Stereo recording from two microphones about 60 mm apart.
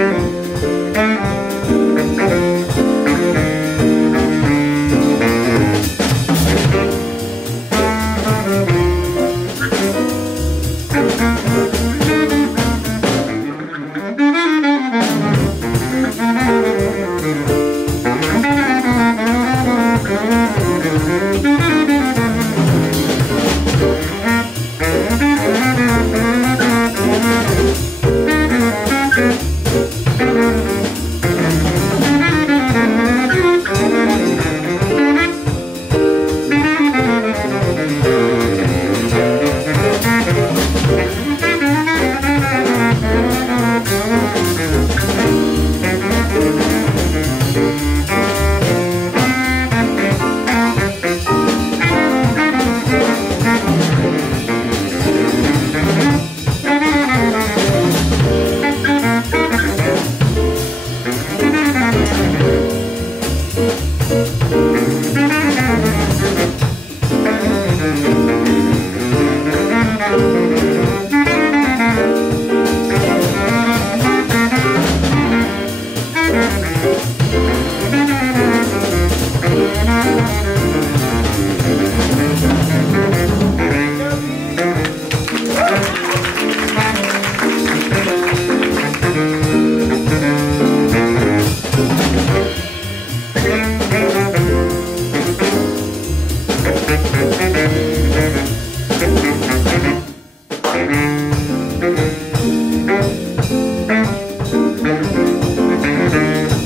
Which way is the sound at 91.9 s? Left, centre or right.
Left.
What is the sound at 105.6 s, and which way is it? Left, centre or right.
Music, centre.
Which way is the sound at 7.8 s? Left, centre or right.
Centre.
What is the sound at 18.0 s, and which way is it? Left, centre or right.
Music, centre.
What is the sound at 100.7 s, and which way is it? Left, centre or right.
Music, centre.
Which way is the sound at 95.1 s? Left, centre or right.
Centre.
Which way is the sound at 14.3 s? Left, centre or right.
Centre.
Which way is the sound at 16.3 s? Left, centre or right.
Centre.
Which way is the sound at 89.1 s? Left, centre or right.
Centre.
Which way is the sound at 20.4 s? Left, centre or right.
Centre.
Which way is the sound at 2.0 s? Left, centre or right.
Centre.